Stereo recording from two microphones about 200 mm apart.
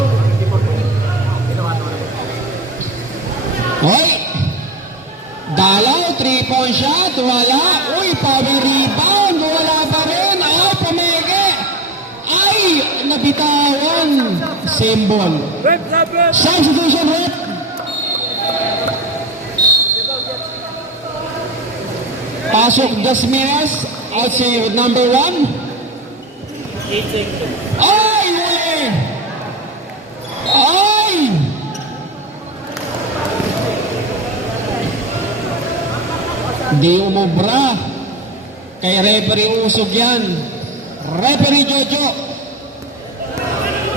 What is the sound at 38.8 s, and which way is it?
Speech, 35° right (ahead or behind).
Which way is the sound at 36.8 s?
40° right (ahead or behind).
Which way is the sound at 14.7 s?
40° right (ahead or behind).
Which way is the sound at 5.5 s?
35° right (ahead or behind).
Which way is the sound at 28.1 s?
40° right (ahead or behind).